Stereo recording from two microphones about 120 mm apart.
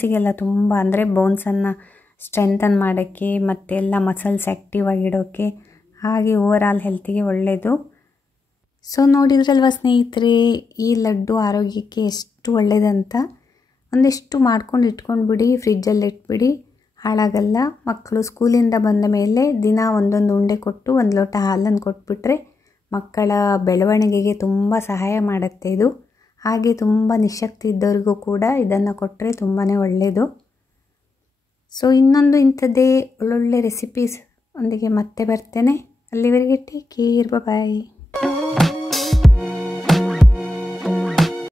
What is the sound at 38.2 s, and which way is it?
Music, centre (ahead or behind).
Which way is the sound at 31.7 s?
35° left (ahead or behind).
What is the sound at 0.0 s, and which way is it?
Speech, 20° left (ahead or behind).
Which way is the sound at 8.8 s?
30° left (ahead or behind).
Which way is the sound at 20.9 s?
25° left (ahead or behind).